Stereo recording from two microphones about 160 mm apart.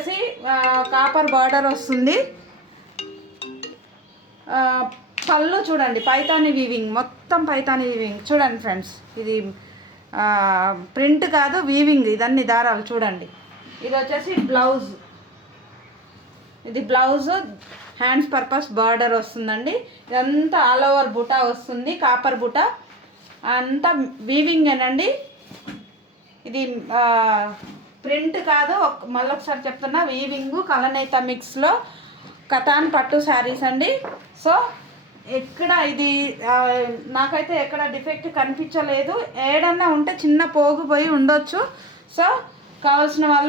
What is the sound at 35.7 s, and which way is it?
A woman's voice, 30° right (ahead or behind).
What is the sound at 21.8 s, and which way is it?
A woman's voice, 35° right (ahead or behind).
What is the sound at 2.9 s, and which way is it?
Music, 40° left (ahead or behind).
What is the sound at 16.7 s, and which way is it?
Speech, 35° right (ahead or behind).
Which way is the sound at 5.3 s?
35° right (ahead or behind).